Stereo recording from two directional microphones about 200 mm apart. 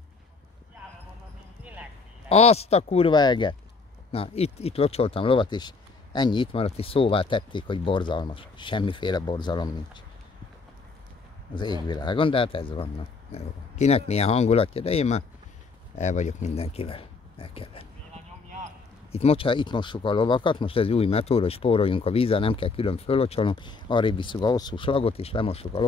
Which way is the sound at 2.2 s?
30° left (ahead or behind).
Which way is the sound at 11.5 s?
20° left (ahead or behind).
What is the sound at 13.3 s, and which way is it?
Speech, 30° left (ahead or behind).